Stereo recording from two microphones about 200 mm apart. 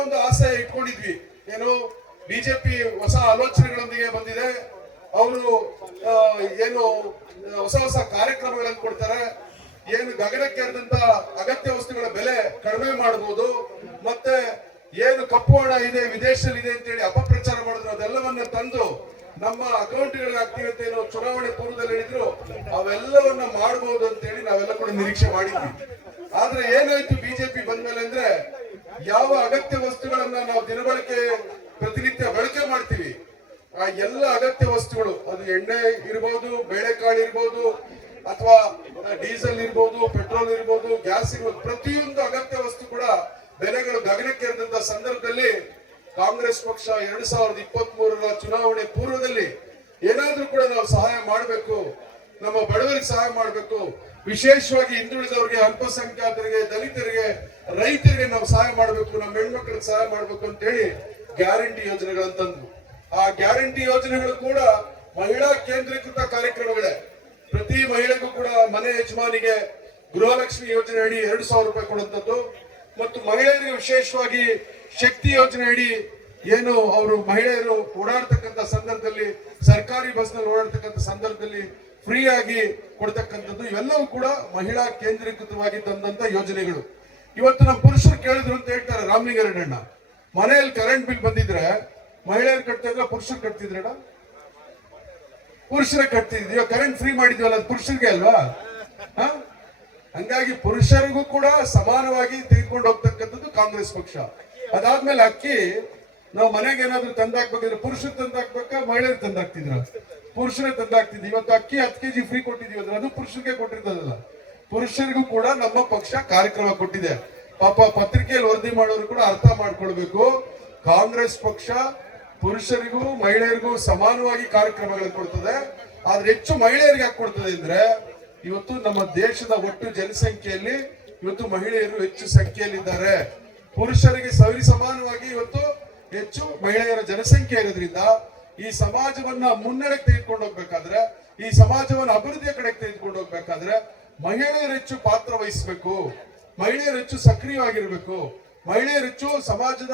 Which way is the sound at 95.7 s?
55° right (ahead or behind).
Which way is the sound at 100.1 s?
55° right (ahead or behind).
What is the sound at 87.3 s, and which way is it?
A man's voice, 55° right (ahead or behind).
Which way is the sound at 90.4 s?
55° right (ahead or behind).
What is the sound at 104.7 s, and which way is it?
A man's voice, 55° right (ahead or behind).